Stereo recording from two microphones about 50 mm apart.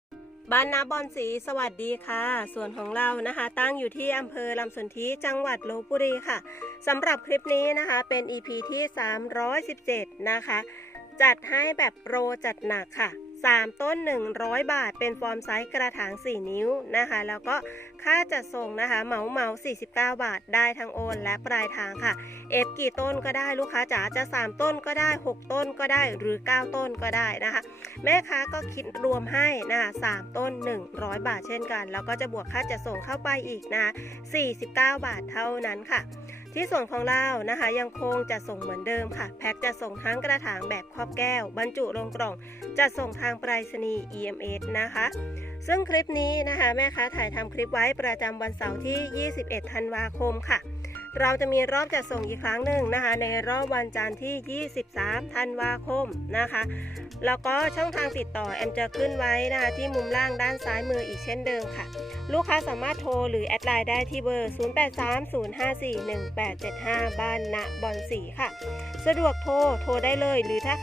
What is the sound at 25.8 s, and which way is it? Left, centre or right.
Speech, left.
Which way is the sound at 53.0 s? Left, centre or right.
Left.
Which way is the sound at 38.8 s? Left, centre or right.
Left.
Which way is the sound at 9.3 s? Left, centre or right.
Left.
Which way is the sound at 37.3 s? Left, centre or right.
Left.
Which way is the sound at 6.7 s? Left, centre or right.
Left.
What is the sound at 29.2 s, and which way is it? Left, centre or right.
Speech, left.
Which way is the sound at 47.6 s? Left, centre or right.
Left.